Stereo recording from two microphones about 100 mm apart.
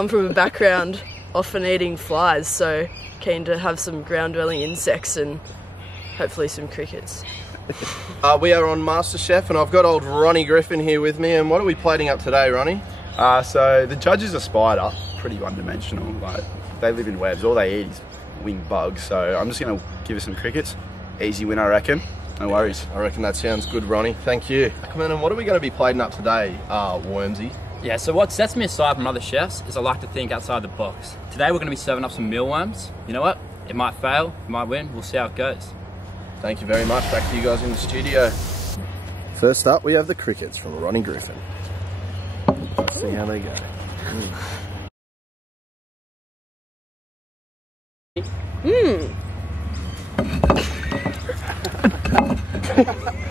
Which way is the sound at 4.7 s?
5° right (ahead or behind).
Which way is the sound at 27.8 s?
Centre (ahead or behind).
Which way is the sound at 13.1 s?
10° left (ahead or behind).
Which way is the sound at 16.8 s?
10° left (ahead or behind).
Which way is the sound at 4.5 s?
15° left (ahead or behind).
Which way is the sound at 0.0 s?
Centre (ahead or behind).